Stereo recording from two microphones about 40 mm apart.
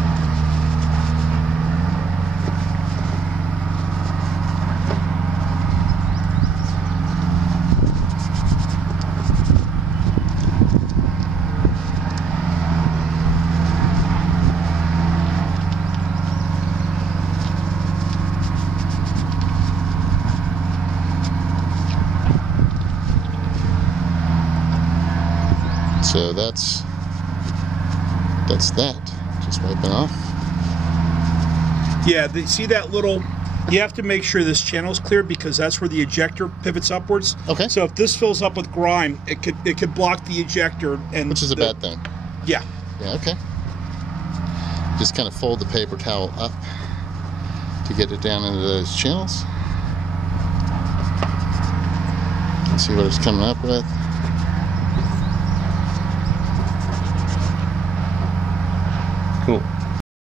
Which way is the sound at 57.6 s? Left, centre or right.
Centre.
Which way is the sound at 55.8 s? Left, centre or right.
Centre.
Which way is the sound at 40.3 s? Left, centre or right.
Left.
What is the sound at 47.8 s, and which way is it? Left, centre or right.
Speech, centre.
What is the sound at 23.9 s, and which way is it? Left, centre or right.
Vehicle, centre.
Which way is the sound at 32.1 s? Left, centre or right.
Left.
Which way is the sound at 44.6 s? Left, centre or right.
Centre.